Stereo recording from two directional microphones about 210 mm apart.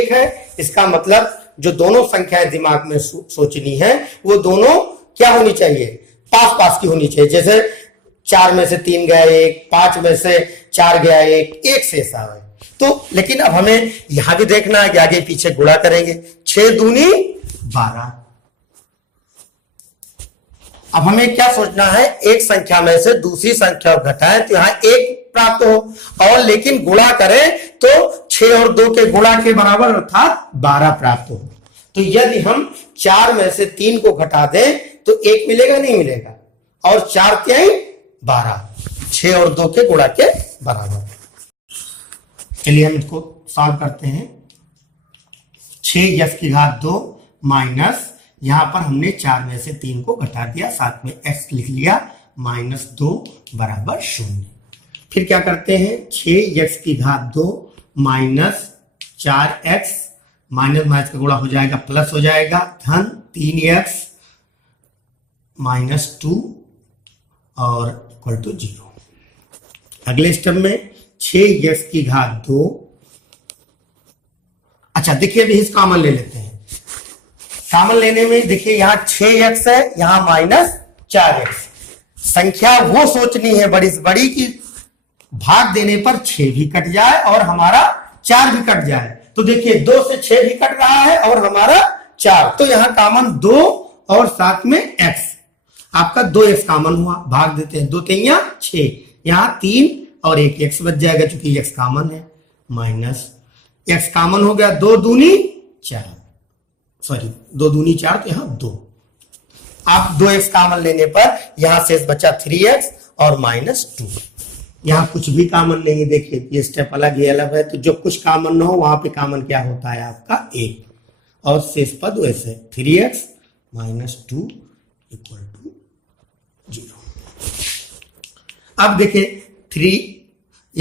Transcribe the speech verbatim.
है, इसका मतलब जो दोनों संख्याएं दिमाग में सोचनी है वो दोनों क्या होनी चाहिए, पास पास की होनी चाहिए। जैसे चार में से तीन गया एक, पांच में से चार गया एक, एक से ऐसा है। तो लेकिन अब हमें यहां भी देखना है कि आगे पीछे गुणा करेंगे, छह दूनी बारह। अब हमें क्या सोचना है, एक संख्या में से दूसरी संख्या घटाएं तो यहां एक प्राप्त हो, और लेकिन गुणा करें तो छह और दो के गुणा के बराबर अर्थात बारह प्राप्त हो। तो यदि हम चार में से तीन को घटा दें तो एक मिलेगा, नहीं मिलेगा, और चार क्या है बारह, छह और दो के गुणा के बराबर। चलिए हम इसको सॉल्व करते हैं। छह यस की घात दो माइनस, यहां पर हमने चार में से तीन को घटा दिया, साथ में एक्स लिख लिया, माइनस दो बराबर शून्य। फिर क्या करते हैं, छह एक्स की घात दो माइनस चार एक्स, माइनस माइनस का गुणा हो जाएगा प्लस हो जाएगा, धन तीन एक्स माइनस टू और इक्वल टू जीरो। अगले स्टेप में छह एक्स की घात दो, अच्छा देखिए अभी इस कॉमन ले लेते हैं। कॉमन लेने में देखिए यहां छह एक्स है, यहां माइनस चार एक्स। संख्या वो सोचनी है बड़ी से बड़ी की भाग देने पर छह भी कट जाए और हमारा चार भी कट जाए। तो देखिए दो से छह भी कट रहा है और हमारा चार, तो यहां कॉमन दो और साथ में एक्स, आपका दो एक्स कॉमन हुआ, भाग देते हैं, दो तीन छह, यहां तीन और एक एक्स बच जाएगा क्योंकि एक्स कॉमन है, माइनस एक्स कॉमन हो गया, दो दूनी चार, सॉरी दो दूनी चार, तो यहां दो। आप दो एक्स कॉमन लेने पर यहां शेष बचा थ्री एक्स और माइनस टू। यहां कुछ भी कॉमन नहीं, देखिए ये स्टेप अलग ही अलग है, तो जो कुछ कॉमन ना हो वहां पे कॉमन क्या होता है आपका एक, और शेष पद वैसे three x minus two equal to zero. अब देखिए थ्री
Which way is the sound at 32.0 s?
30° left (ahead or behind).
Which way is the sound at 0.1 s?
35° left (ahead or behind).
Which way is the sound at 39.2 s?
50° left (ahead or behind).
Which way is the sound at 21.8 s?
50° left (ahead or behind).